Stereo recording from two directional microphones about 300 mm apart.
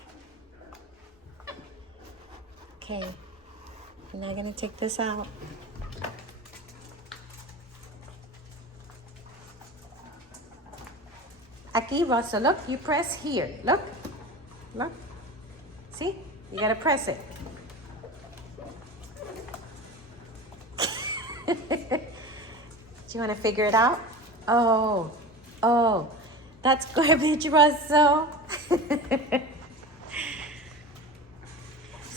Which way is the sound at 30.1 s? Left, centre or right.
Centre.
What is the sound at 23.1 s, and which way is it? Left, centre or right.
A woman's voice, centre.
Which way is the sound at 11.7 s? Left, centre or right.
Centre.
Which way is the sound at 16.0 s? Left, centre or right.
Centre.